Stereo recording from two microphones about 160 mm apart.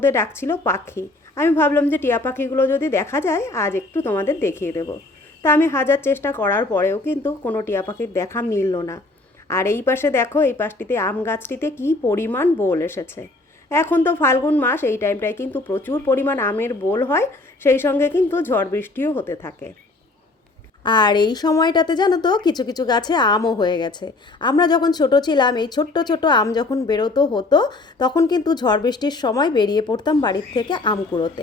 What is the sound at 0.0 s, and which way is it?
A woman's voice, 15° left (ahead or behind).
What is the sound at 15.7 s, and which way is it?
A woman's voice, 15° left (ahead or behind).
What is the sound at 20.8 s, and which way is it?
A woman's voice, 30° left (ahead or behind).